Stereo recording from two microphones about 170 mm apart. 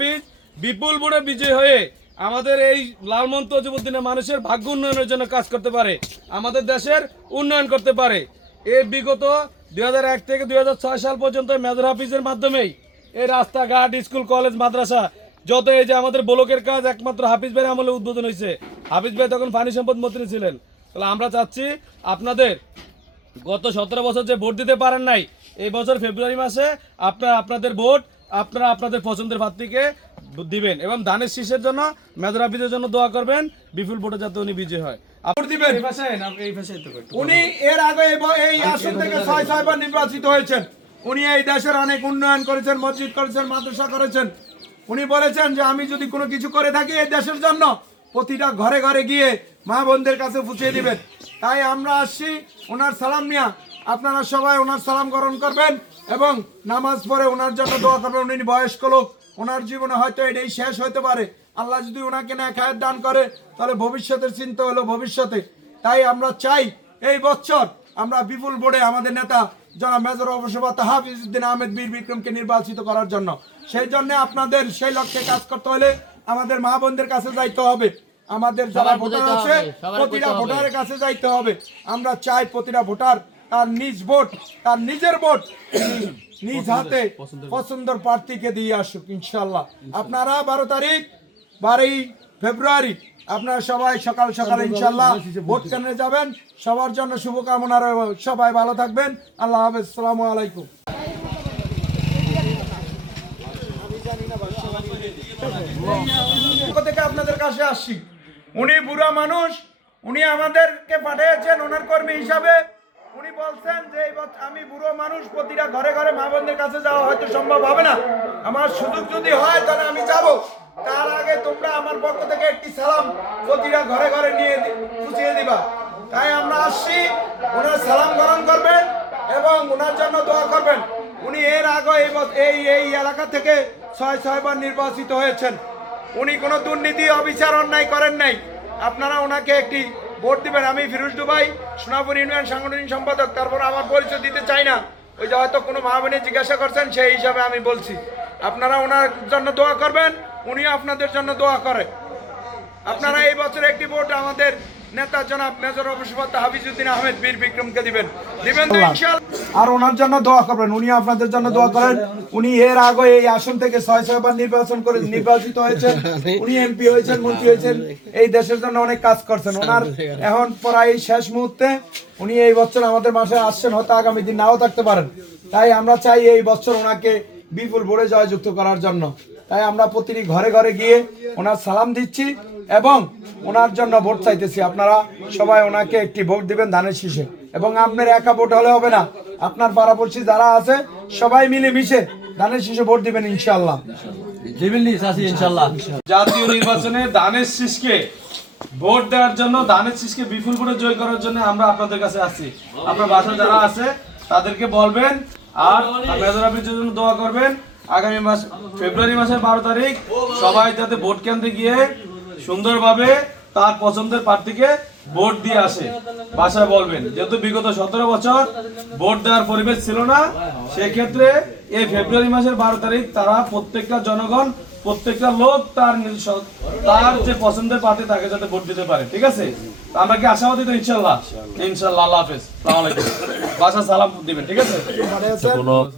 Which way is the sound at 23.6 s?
35° right (ahead or behind).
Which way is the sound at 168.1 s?
5° right (ahead or behind).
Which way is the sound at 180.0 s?
20° left (ahead or behind).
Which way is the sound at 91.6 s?
30° right (ahead or behind).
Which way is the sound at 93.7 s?
10° right (ahead or behind).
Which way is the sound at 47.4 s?
25° right (ahead or behind).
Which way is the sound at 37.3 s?
30° right (ahead or behind).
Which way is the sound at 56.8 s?
20° right (ahead or behind).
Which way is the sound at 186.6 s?
15° right (ahead or behind).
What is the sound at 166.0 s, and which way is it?
A man's voice, 90° right.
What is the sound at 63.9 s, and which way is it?
A man's voice, 30° right (ahead or behind).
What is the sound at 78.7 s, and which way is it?
A man's voice, 30° left (ahead or behind).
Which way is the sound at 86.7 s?
30° right (ahead or behind).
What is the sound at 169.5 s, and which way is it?
A man's voice, 90° right.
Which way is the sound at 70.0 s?
40° right (ahead or behind).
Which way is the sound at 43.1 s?
40° right (ahead or behind).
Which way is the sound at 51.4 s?
20° right (ahead or behind).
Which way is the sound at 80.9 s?
45° right (ahead or behind).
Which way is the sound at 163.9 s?
20° right (ahead or behind).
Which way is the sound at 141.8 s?
10° right (ahead or behind).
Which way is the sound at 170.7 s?
Centre (ahead or behind).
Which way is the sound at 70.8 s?
35° right (ahead or behind).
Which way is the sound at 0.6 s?
30° right (ahead or behind).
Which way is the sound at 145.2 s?
10° right (ahead or behind).